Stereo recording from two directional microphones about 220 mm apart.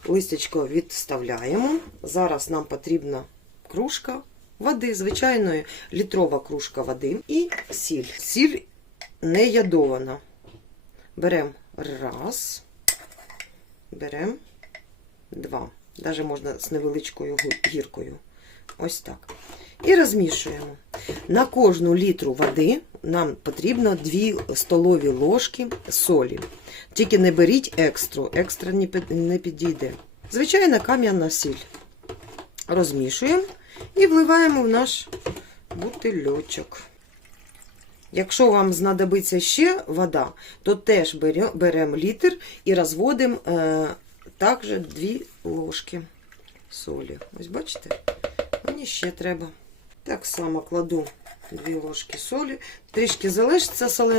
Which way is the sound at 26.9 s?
50° left (ahead or behind).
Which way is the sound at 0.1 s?
40° left (ahead or behind).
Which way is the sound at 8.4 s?
50° left (ahead or behind).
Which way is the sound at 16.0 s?
50° left (ahead or behind).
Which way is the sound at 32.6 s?
50° left (ahead or behind).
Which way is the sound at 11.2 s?
50° left (ahead or behind).